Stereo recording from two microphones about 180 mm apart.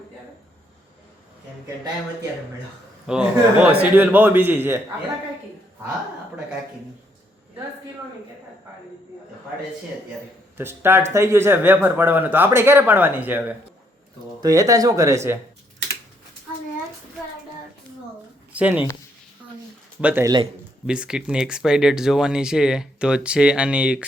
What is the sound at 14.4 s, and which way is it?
Speech, 20° right (ahead or behind).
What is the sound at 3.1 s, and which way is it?
A man's voice, 5° right (ahead or behind).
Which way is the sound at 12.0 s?
10° right (ahead or behind).